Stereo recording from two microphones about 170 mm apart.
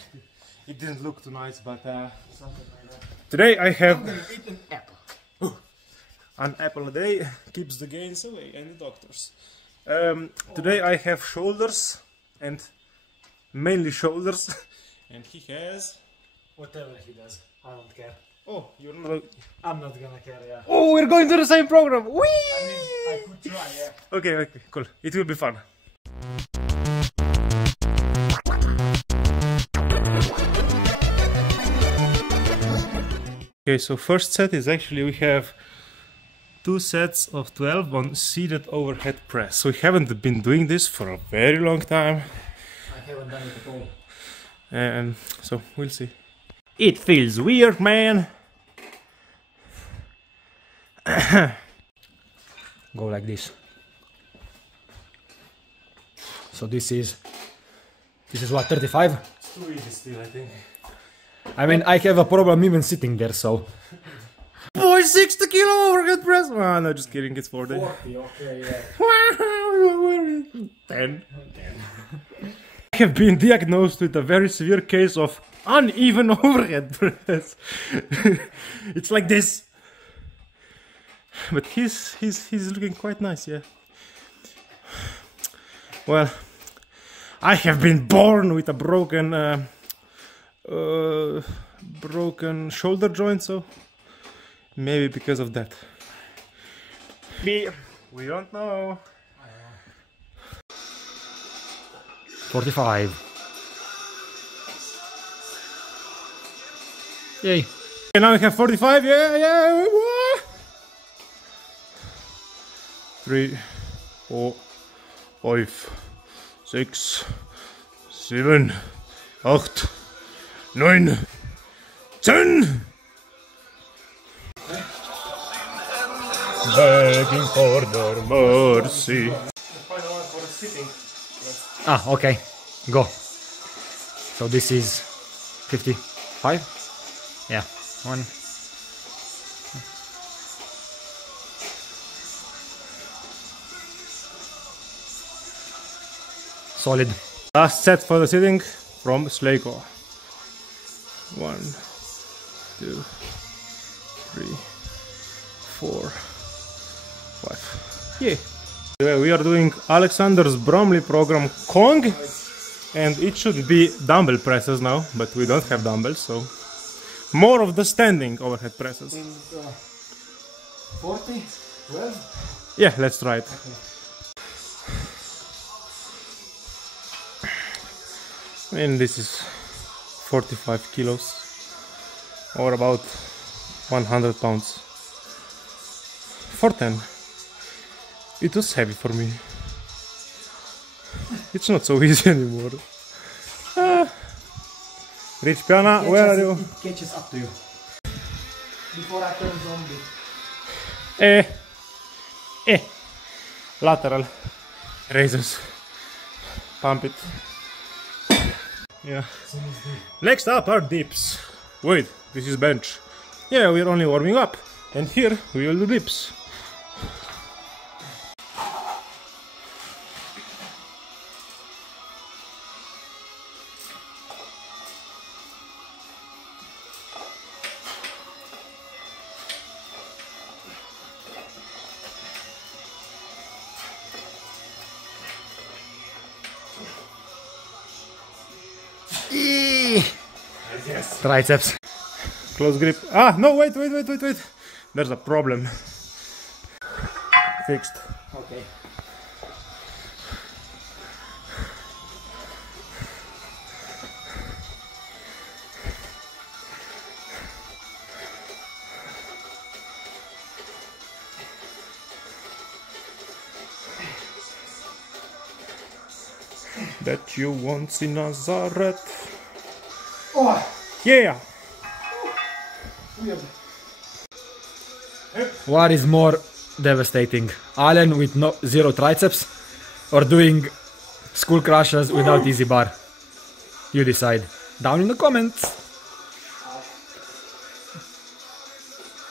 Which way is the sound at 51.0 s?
10° right (ahead or behind).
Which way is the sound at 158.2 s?
10° right (ahead or behind).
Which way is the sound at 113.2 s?
5° right (ahead or behind).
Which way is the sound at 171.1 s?
15° right (ahead or behind).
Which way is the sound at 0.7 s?
25° right (ahead or behind).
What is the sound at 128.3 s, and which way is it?
Music, 5° right (ahead or behind).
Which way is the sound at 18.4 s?
35° left (ahead or behind).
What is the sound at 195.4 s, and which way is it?
Speech, 20° right (ahead or behind).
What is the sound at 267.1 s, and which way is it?
Speech, 5° right (ahead or behind).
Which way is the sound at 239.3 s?
20° right (ahead or behind).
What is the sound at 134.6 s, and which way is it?
Speech, 15° right (ahead or behind).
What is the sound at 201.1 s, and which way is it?
Speech, 5° right (ahead or behind).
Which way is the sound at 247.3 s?
20° right (ahead or behind).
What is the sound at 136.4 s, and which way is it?
Speech, 10° right (ahead or behind).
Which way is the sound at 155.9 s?
5° right (ahead or behind).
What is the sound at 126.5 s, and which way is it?
Music, 30° right (ahead or behind).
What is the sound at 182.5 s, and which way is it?
Speech, 10° right (ahead or behind).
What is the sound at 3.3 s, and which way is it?
Speech, 5° right (ahead or behind).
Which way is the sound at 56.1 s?
Centre (ahead or behind).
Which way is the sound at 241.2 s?
15° right (ahead or behind).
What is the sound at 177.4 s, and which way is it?
Music, 5° right (ahead or behind).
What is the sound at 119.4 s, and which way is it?
Music, centre (ahead or behind).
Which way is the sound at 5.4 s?
25° left (ahead or behind).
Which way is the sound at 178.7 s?
5° right (ahead or behind).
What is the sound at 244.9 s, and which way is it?
A man's voice, 5° right (ahead or behind).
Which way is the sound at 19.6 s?
5° right (ahead or behind).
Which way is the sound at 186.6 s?
5° right (ahead or behind).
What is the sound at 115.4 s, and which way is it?
Music, 5° right (ahead or behind).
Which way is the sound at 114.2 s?
5° right (ahead or behind).